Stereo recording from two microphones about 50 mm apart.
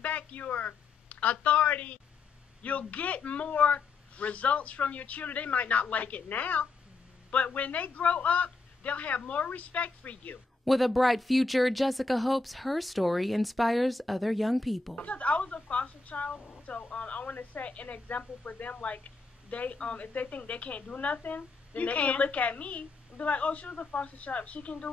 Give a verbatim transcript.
back your authority, you'll get more results from your children. They might not like it now, but when they grow up, they'll have more respect for you. With a bright future, Jessica hopes her story inspires other young people. Because I was a foster child, so um, I want to set an example for them. Like, they, um, if they think they can't do nothing, then you they can. can look at me and be like, oh, she was a foster child. She can do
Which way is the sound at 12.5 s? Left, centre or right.
Centre.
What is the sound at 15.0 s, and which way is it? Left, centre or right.
A woman's voice, left.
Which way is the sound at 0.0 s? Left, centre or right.
Left.